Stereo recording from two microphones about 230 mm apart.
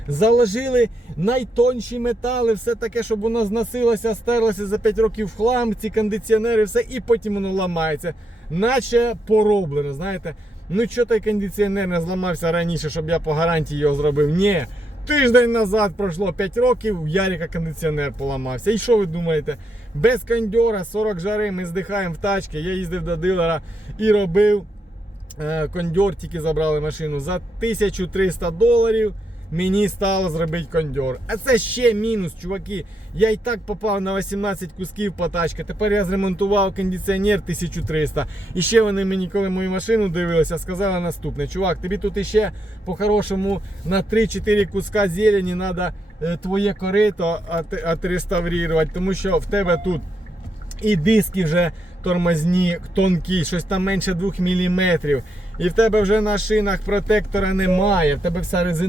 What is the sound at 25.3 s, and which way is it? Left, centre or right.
Speech, centre.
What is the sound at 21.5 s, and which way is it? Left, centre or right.
Speech, centre.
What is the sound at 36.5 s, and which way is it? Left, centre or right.
Speech, centre.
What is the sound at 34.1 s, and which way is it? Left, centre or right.
Speech, centre.